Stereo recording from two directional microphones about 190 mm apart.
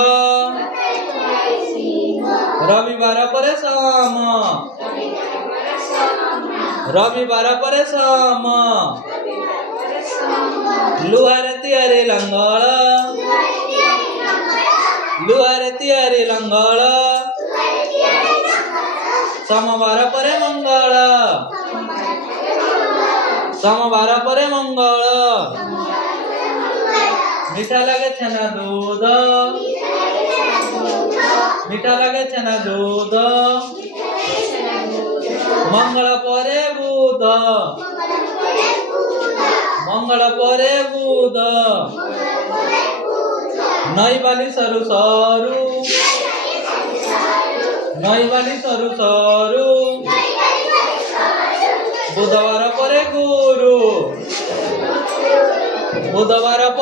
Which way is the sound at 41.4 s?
45° right (ahead or behind).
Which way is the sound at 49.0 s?
45° right (ahead or behind).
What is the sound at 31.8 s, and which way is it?
A man's voice, 45° right (ahead or behind).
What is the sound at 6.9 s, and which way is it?
A man's voice, 35° right (ahead or behind).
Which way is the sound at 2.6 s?
40° right (ahead or behind).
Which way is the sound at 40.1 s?
40° right (ahead or behind).